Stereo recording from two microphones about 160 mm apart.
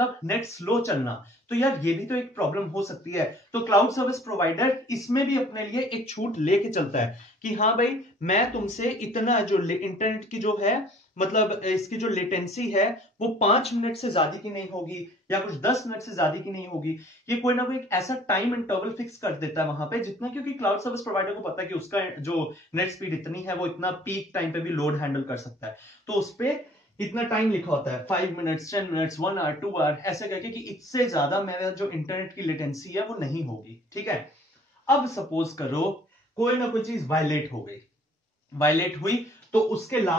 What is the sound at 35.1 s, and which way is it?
Speech, 20° left (ahead or behind).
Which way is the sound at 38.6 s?
20° left (ahead or behind).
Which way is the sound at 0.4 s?
20° left (ahead or behind).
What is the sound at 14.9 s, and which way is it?
Speech, 20° left (ahead or behind).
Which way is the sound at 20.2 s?
15° left (ahead or behind).